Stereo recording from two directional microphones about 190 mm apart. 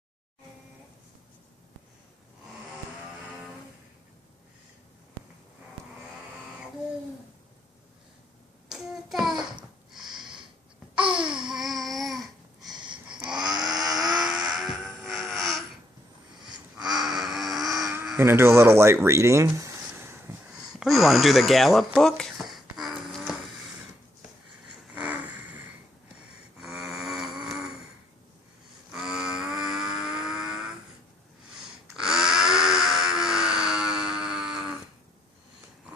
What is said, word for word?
You gonna do a little light reading? Oh, you want to do the Gallup book?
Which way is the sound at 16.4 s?
Centre (ahead or behind).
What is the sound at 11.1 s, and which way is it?
Babbling, 5° right (ahead or behind).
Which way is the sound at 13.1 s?
5° right (ahead or behind).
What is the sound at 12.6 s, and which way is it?
Snort, 25° right (ahead or behind).